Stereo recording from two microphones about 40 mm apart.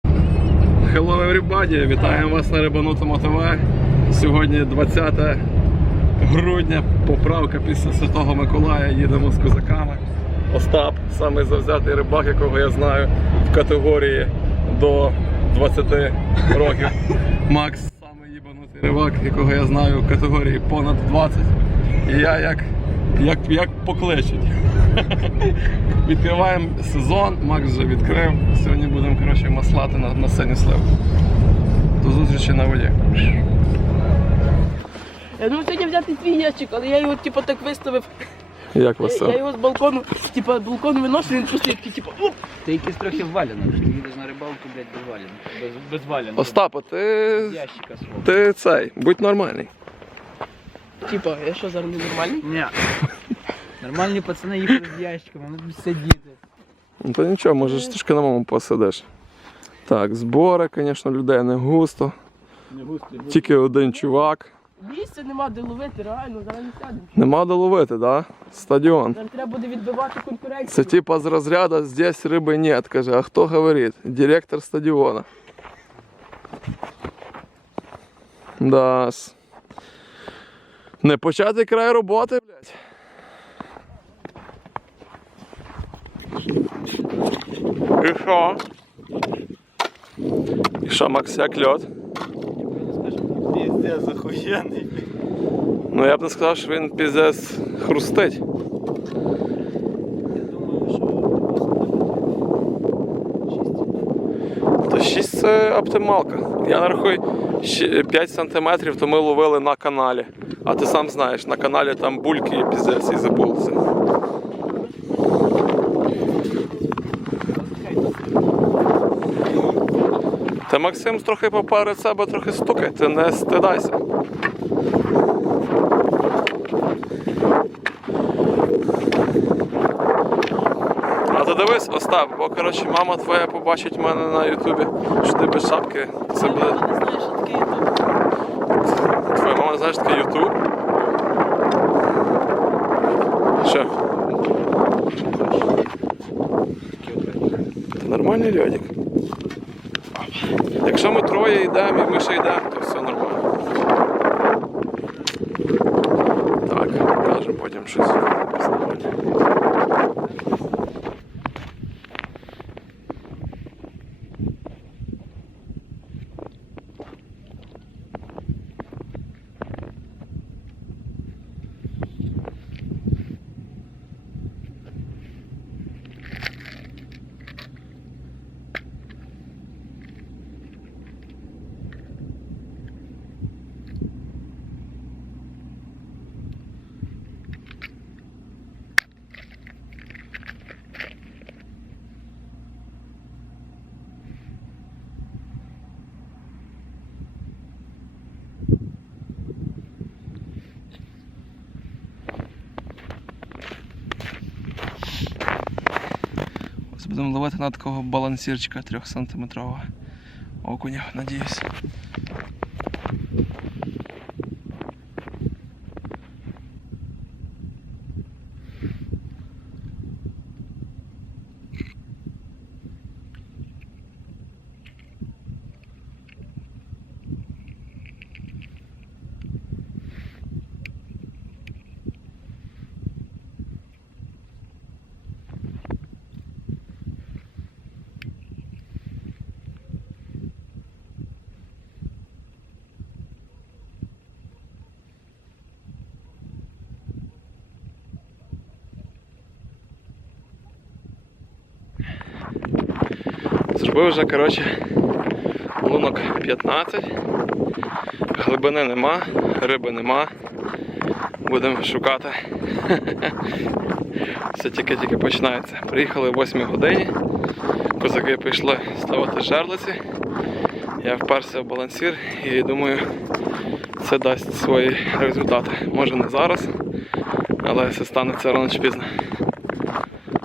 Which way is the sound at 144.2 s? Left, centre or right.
Centre.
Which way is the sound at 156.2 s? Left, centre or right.
Right.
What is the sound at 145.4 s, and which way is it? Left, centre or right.
Vehicle, centre.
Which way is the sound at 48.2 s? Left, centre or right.
Centre.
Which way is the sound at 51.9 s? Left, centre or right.
Left.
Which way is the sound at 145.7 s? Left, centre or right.
Centre.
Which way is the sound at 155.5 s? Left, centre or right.
Centre.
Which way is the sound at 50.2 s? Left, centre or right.
Centre.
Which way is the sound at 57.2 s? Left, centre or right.
Left.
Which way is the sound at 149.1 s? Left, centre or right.
Centre.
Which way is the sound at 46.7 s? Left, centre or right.
Centre.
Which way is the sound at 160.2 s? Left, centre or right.
Centre.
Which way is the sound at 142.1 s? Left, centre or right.
Centre.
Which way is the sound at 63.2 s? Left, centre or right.
Centre.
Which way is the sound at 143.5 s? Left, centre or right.
Centre.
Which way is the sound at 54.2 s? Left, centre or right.
Centre.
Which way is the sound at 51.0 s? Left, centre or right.
Centre.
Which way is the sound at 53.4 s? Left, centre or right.
Right.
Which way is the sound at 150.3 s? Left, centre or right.
Centre.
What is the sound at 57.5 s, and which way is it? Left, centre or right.
Speech, centre.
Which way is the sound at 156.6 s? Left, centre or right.
Centre.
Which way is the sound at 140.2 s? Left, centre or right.
Centre.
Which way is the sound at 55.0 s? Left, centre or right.
Centre.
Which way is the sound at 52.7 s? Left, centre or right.
Left.